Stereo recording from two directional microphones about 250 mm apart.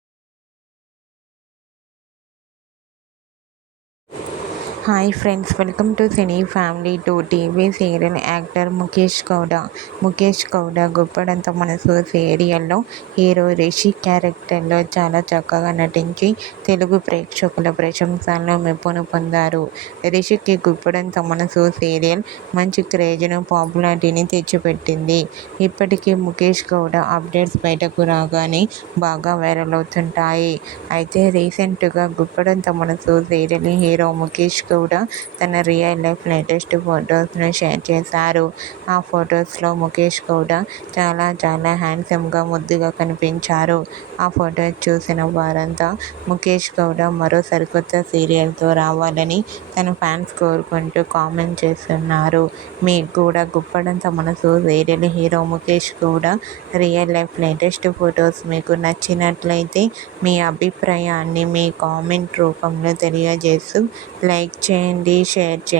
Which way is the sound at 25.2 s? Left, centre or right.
Right.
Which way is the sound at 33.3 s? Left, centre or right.
Right.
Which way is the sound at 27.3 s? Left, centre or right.
Right.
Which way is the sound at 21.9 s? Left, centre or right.
Right.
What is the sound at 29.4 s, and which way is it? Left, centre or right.
Speech, right.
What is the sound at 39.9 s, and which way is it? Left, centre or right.
Speech, right.